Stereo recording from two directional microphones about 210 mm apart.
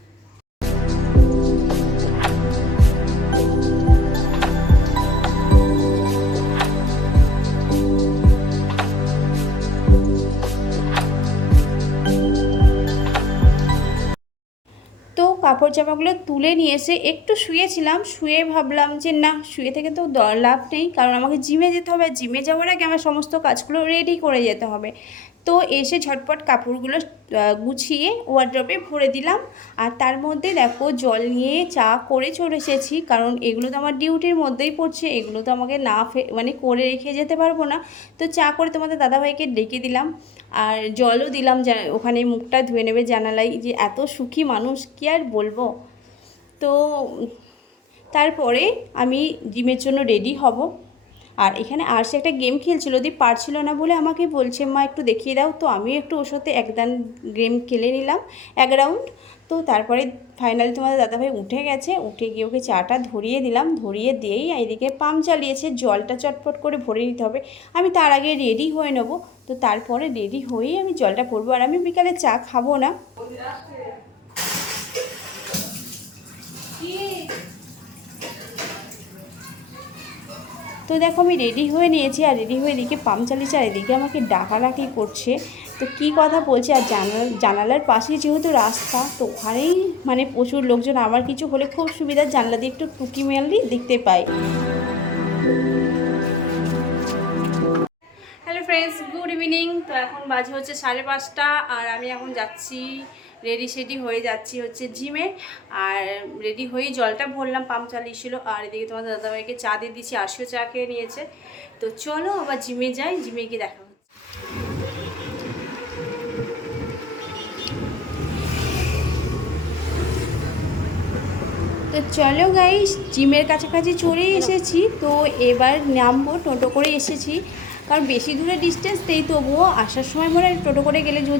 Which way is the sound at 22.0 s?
40° left (ahead or behind).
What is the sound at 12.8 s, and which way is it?
Music, centre (ahead or behind).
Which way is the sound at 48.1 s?
35° left (ahead or behind).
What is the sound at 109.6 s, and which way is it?
A woman's voice, centre (ahead or behind).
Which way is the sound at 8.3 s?
Centre (ahead or behind).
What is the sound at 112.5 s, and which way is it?
A woman's voice, centre (ahead or behind).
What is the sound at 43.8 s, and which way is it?
A woman's voice, 35° left (ahead or behind).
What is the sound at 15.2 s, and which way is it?
A woman's voice, 35° left (ahead or behind).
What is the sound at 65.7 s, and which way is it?
A woman's voice, 25° left (ahead or behind).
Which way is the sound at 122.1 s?
35° left (ahead or behind).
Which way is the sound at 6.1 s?
Centre (ahead or behind).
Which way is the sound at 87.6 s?
30° left (ahead or behind).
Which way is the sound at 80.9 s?
35° left (ahead or behind).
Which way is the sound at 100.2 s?
5° right (ahead or behind).